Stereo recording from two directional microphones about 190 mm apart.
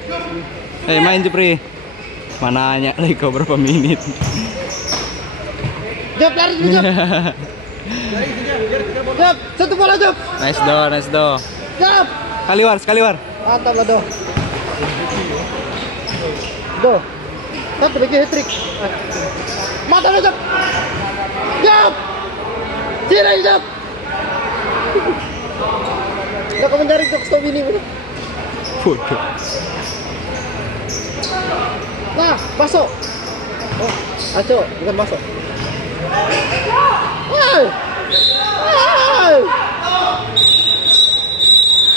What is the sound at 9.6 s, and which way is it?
A man's voice, 45° right (ahead or behind).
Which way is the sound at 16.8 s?
55° right (ahead or behind).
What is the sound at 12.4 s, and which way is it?
Speech, 30° left (ahead or behind).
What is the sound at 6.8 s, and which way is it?
Speech, 30° left (ahead or behind).